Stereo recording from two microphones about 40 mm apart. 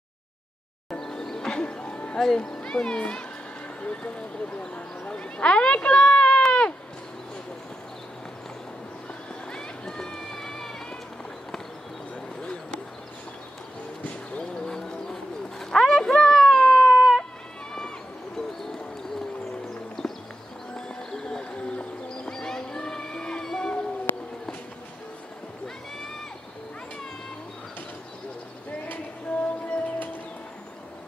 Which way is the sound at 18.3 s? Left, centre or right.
Centre.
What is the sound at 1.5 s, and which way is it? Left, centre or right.
Music, left.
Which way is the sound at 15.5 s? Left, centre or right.
Centre.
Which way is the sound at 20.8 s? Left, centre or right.
Centre.